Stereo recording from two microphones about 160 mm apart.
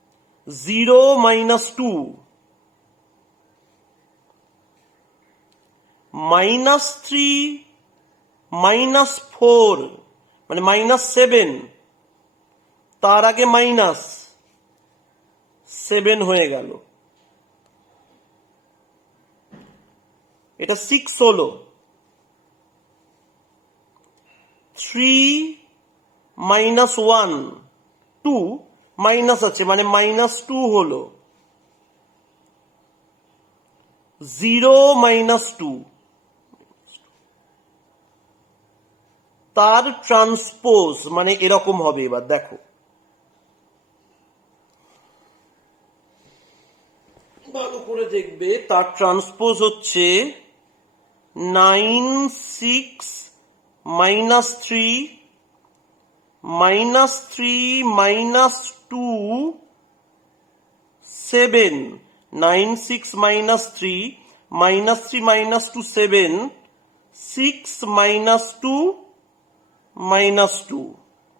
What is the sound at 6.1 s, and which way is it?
A man's voice, 15° right (ahead or behind).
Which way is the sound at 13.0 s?
15° right (ahead or behind).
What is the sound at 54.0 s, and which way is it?
Speech, 15° right (ahead or behind).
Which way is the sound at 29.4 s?
15° right (ahead or behind).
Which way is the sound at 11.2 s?
15° right (ahead or behind).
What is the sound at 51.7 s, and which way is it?
Speech, 15° right (ahead or behind).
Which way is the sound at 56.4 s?
15° right (ahead or behind).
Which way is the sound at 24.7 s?
15° right (ahead or behind).